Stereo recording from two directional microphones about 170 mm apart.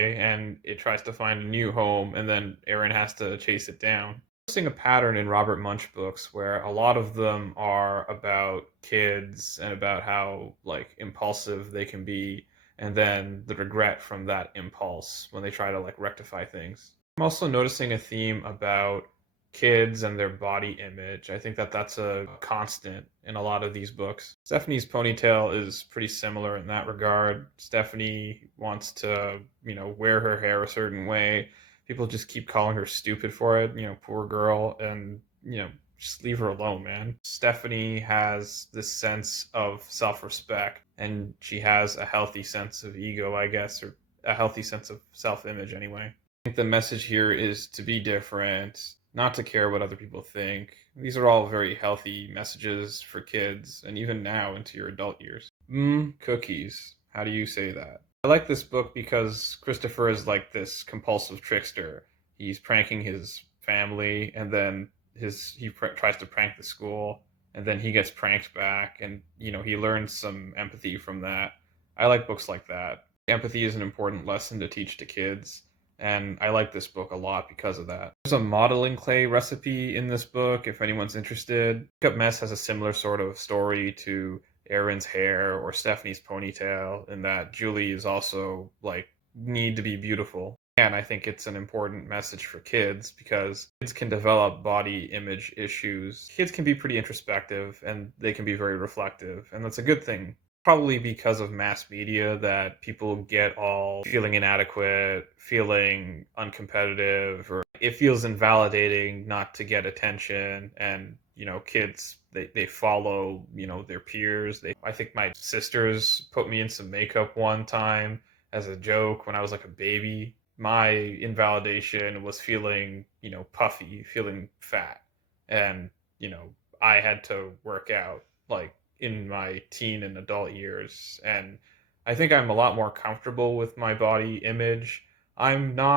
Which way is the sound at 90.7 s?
20° right (ahead or behind).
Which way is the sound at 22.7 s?
25° right (ahead or behind).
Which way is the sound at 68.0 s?
20° right (ahead or behind).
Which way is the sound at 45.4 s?
20° right (ahead or behind).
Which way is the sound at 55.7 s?
15° right (ahead or behind).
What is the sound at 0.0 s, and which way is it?
Speech, 25° right (ahead or behind).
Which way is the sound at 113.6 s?
20° right (ahead or behind).